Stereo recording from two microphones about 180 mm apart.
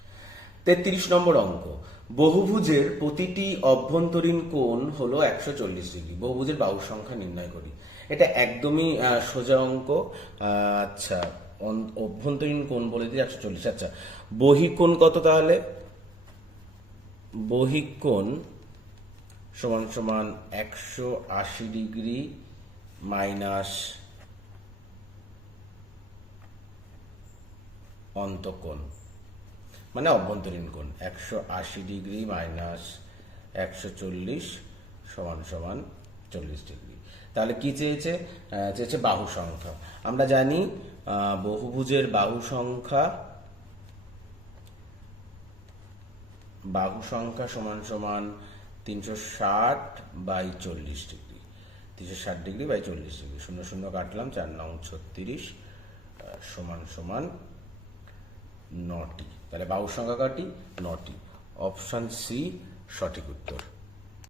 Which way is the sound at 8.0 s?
20° right (ahead or behind).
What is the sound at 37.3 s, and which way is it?
Speech, 35° right (ahead or behind).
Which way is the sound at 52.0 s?
40° right (ahead or behind).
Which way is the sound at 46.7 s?
45° right (ahead or behind).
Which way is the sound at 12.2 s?
45° right (ahead or behind).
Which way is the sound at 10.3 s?
40° right (ahead or behind).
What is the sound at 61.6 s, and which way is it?
Speech, 30° right (ahead or behind).